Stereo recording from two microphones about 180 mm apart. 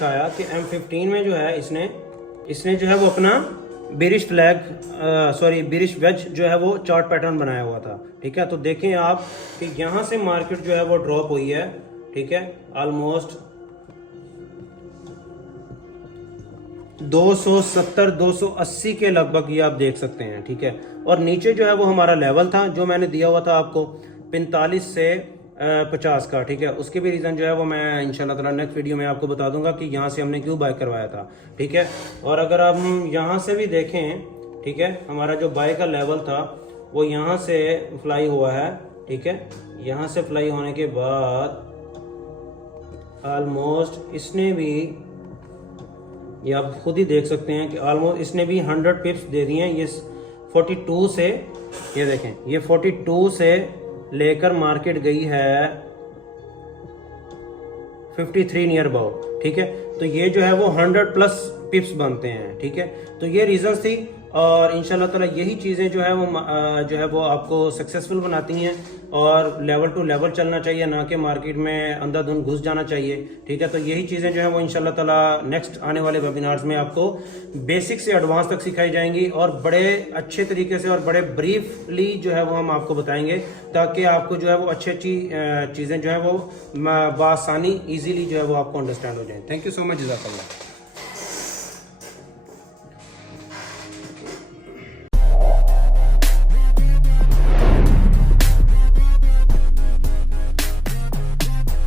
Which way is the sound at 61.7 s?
70° right (ahead or behind).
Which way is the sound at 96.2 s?
Centre (ahead or behind).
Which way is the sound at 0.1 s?
70° right (ahead or behind).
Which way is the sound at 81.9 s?
65° right (ahead or behind).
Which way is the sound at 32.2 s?
65° right (ahead or behind).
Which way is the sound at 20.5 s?
65° right (ahead or behind).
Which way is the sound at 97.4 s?
Centre (ahead or behind).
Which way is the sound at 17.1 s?
60° right (ahead or behind).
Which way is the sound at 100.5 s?
Centre (ahead or behind).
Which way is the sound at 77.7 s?
75° right (ahead or behind).